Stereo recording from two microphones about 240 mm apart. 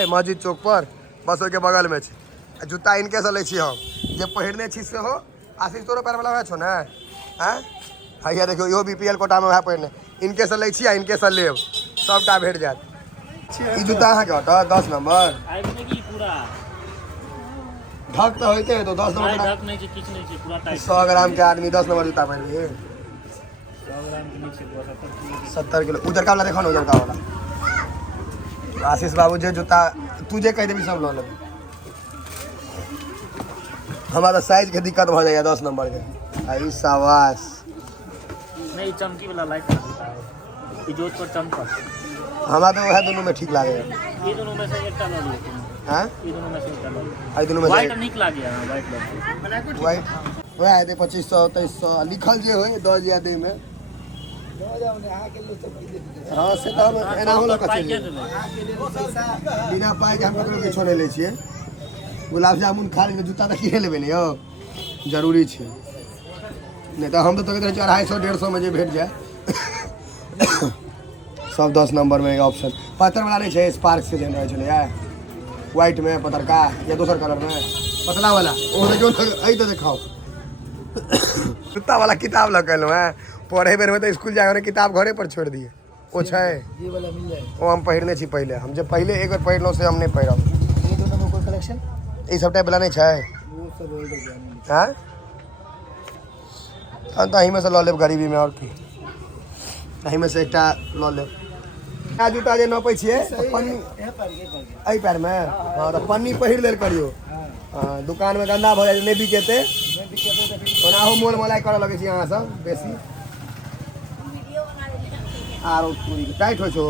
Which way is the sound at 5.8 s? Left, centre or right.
Centre.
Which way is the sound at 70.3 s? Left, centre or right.
Left.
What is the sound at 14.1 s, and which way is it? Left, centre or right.
A man's voice, centre.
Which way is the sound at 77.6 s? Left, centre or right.
Centre.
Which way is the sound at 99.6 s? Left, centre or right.
Centre.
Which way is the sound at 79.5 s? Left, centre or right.
Left.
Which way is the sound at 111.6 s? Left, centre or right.
Centre.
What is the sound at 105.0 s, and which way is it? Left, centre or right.
Speech, centre.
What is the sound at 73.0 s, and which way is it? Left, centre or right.
A man's voice, left.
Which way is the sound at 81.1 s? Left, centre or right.
Centre.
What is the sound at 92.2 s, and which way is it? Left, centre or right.
A man's voice, centre.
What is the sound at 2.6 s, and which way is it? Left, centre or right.
A man's voice, centre.